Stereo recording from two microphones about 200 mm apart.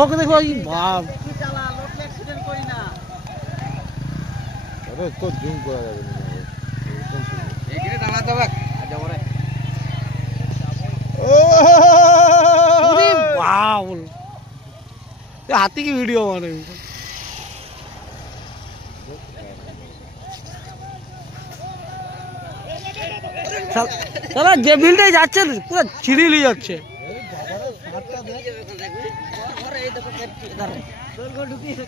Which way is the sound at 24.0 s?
55° right (ahead or behind).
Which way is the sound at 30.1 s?
35° right (ahead or behind).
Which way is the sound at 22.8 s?
60° right (ahead or behind).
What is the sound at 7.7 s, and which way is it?
Speech, 60° right (ahead or behind).